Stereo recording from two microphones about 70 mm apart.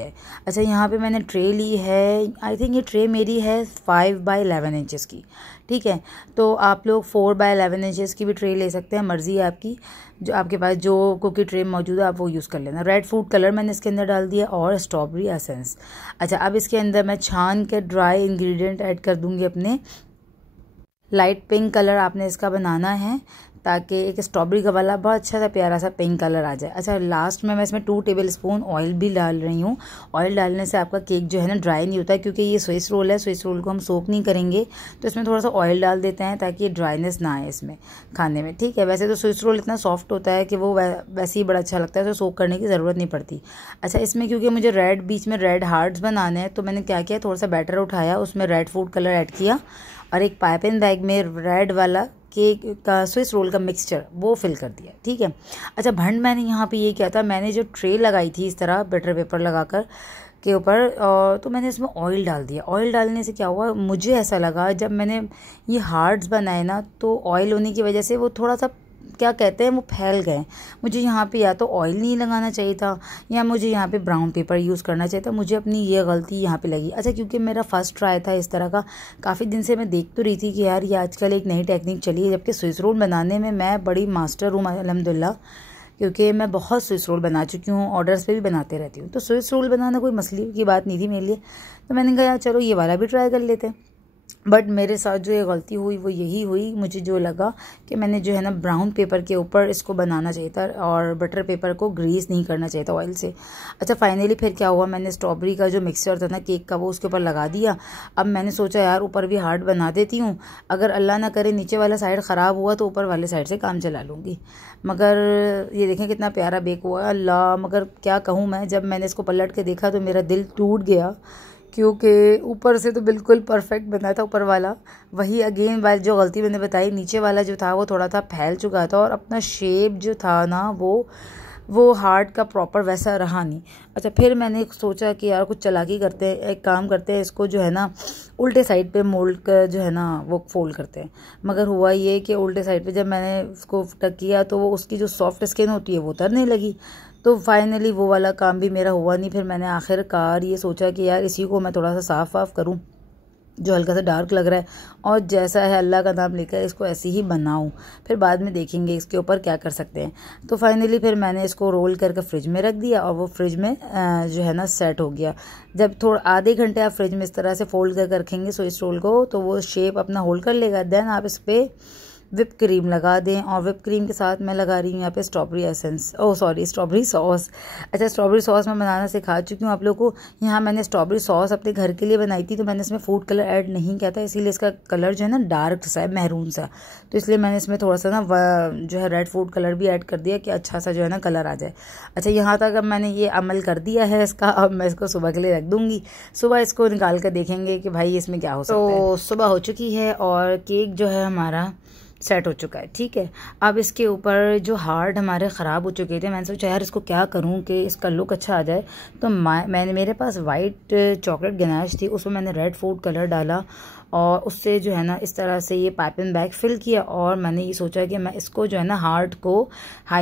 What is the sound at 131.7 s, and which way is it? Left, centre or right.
Speech, left.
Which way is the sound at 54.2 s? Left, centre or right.
Left.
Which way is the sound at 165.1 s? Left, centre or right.
Left.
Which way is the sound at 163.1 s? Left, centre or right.
Left.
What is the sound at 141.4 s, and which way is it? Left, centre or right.
A woman's voice, left.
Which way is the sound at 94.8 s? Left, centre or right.
Left.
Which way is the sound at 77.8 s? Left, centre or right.
Left.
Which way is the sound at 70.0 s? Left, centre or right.
Left.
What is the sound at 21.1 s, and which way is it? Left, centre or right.
A woman's voice, left.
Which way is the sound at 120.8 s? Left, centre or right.
Left.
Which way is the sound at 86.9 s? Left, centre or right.
Left.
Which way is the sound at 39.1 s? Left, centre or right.
Left.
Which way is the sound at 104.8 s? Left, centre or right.
Left.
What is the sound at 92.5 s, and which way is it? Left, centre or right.
Speech, left.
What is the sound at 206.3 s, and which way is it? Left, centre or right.
Speech, centre.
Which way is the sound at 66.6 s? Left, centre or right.
Left.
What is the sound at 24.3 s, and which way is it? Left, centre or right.
A woman's voice, left.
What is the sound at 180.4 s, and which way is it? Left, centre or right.
A woman's voice, left.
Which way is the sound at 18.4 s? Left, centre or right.
Left.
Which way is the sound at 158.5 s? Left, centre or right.
Left.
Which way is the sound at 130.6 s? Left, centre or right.
Left.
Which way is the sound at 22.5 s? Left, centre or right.
Left.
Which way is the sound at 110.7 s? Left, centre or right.
Left.